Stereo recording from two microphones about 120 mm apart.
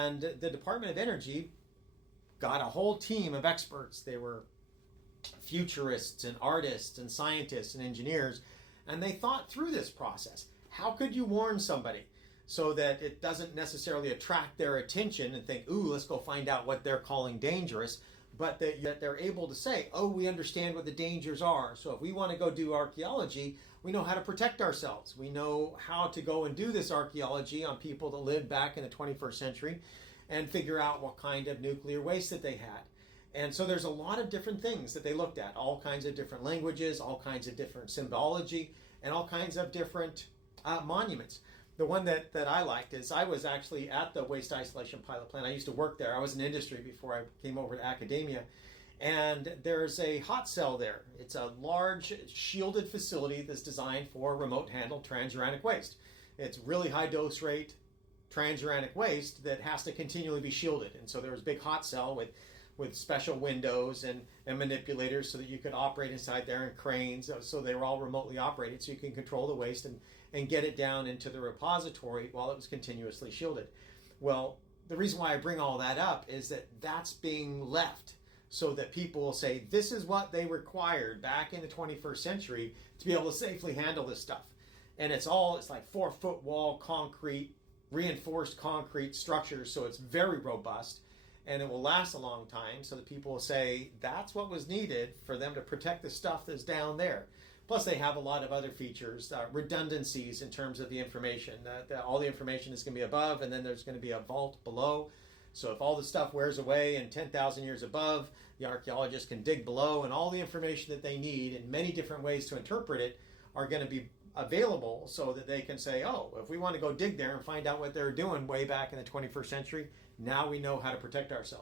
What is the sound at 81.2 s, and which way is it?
Speech, 40° left (ahead or behind).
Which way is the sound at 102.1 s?
35° left (ahead or behind).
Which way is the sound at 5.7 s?
40° left (ahead or behind).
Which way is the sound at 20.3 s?
40° left (ahead or behind).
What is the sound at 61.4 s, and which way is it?
Speech, 35° left (ahead or behind).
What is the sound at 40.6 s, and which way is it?
Speech, 35° left (ahead or behind).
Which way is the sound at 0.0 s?
35° left (ahead or behind).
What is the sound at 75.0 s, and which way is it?
Speech, 35° left (ahead or behind).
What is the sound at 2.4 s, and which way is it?
Speech, 35° left (ahead or behind).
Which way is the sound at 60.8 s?
35° left (ahead or behind).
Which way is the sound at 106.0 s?
40° left (ahead or behind).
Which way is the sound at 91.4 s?
35° left (ahead or behind).